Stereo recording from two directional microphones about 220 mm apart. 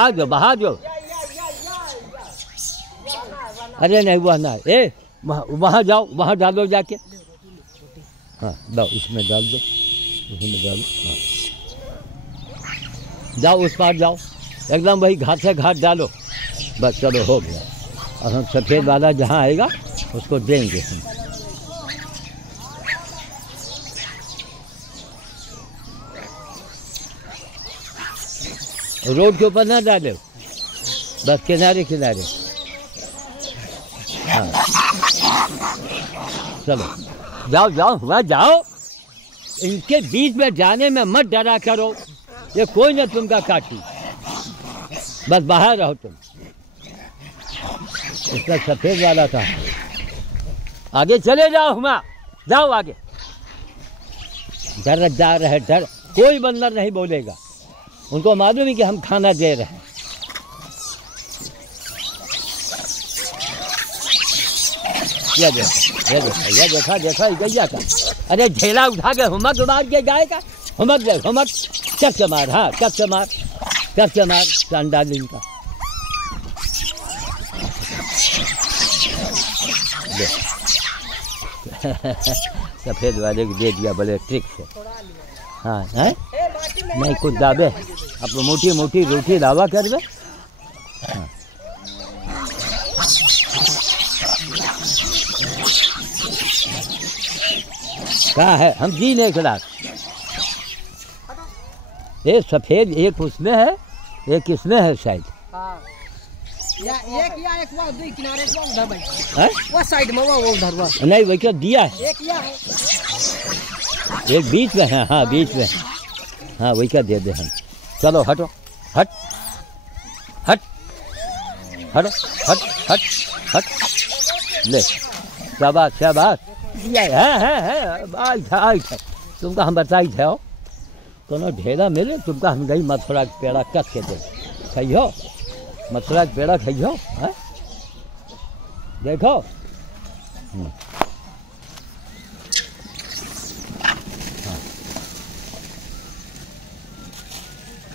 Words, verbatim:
Bahagia, bahagia. अरे नहीं वह ना ए वहाँ जाओ वहाँ डालो जाके हाँ दो इसमें डाल दो इसमें डालो हाँ जाओ उस पार जाओ एकदम वही घाट से घाट डालो बस चलो हो गया और हम सफ़ेद वाला जहाँ आएगा उसको देंगे हम रोड के ऊपर ना डाले बस किनारे किनारे हाँ चलो जाओ जाओ वह जाओ इनके बीच में जाने में मत डरा करो ये कोई ना तुमका काटी बस बाहर रहो तुम इसका सफ़ेद वाला था आगे चले जाओ हुआ जाओ आगे डर जा रहे डर कोई बंदर नहीं बोलेगा उनको मालूम है कि हम खाना दे रहे हैं ये देखा ये देखा ये देखा देखा गैया का अरे झेला उठा के हुमक मार के गाय का हुमक दे हुमक कब से मार हाँ कब से मार कब से मार चांडालिन का सफ़ेद वाले को दे दिया बोले ट्रिक से हाँ है नहीं कुछ दाबे आप मोटी मोटी रोटी दावा कर दे हाँ कहाँ है हम जी नहीं खिलाफ ये सफ़ेद एक उसमें है एक इसमें है शायद या एक या एक वो दो किनारे वो उधर भाई वो साइड में वो उधर वो नहीं वही क्या दिया है एक या है एक बीच में है हाँ बीच में हाँ वही क्या दे दे हम चलो हटो हट हट हटो हट हट हट ले शाबाश शाबाश दिया है है है आई था आई था तुमका हम बताई थे हो तो ढेला मिले तुमका हम गई मथुरा के पेड़ा कस के दे खाइयो मथुरा के पेड़ा खाइयो है देखो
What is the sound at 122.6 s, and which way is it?
Chicken, 50° left (ahead or behind).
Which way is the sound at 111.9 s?
10° left (ahead or behind).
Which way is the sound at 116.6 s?
35° right (ahead or behind).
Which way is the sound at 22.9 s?
45° right (ahead or behind).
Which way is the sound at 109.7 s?
45° left (ahead or behind).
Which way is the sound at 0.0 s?
25° right (ahead or behind).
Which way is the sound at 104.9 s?
30° right (ahead or behind).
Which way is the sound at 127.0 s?
15° right (ahead or behind).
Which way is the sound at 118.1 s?
10° right (ahead or behind).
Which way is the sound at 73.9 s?
35° right (ahead or behind).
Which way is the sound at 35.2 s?
20° right (ahead or behind).